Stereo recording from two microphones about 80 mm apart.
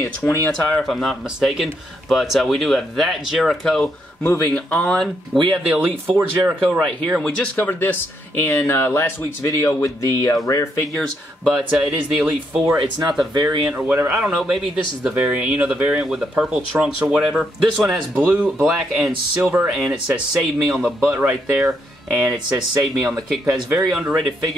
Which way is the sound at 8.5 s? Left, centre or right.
Left.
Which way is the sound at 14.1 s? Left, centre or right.
Centre.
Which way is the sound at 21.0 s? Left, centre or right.
Centre.